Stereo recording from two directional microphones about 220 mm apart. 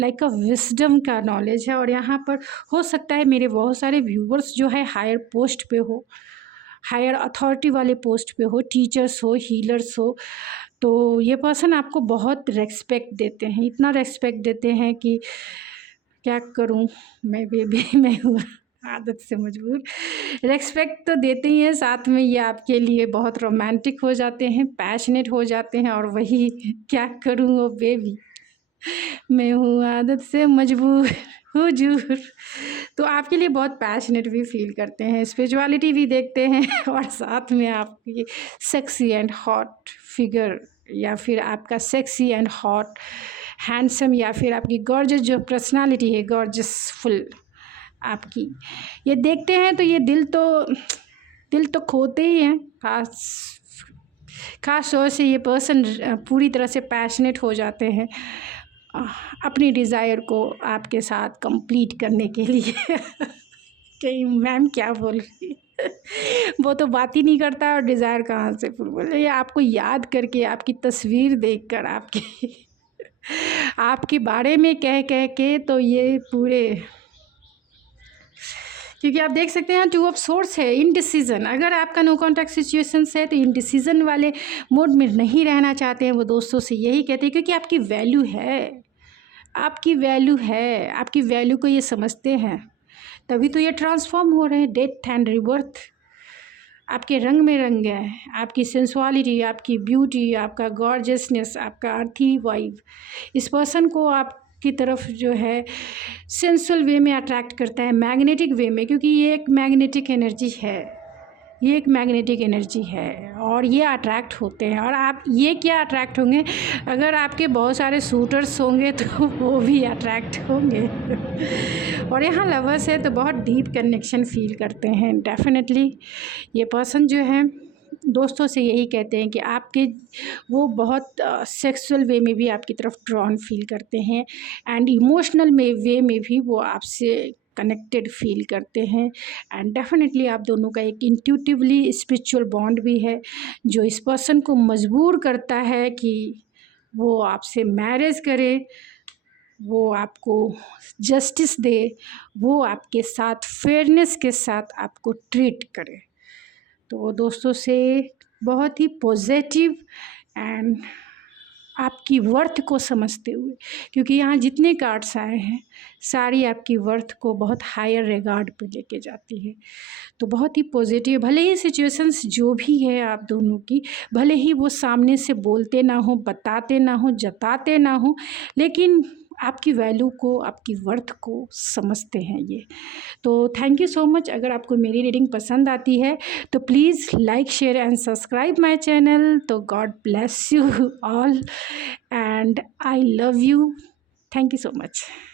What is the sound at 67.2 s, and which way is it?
A woman's voice, 40° right (ahead or behind).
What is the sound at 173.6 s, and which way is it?
Speech, 45° right (ahead or behind).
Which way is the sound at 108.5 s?
40° right (ahead or behind).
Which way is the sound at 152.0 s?
40° right (ahead or behind).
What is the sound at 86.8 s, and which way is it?
A woman's voice, 45° right (ahead or behind).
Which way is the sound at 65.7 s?
45° right (ahead or behind).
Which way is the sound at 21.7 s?
45° right (ahead or behind).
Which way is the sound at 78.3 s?
45° right (ahead or behind).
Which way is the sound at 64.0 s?
35° right (ahead or behind).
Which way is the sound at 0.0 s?
45° right (ahead or behind).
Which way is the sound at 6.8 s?
45° right (ahead or behind).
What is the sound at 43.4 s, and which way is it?
A woman's voice, 40° right (ahead or behind).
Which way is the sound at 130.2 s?
45° right (ahead or behind).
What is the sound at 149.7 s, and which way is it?
Speech, 45° right (ahead or behind).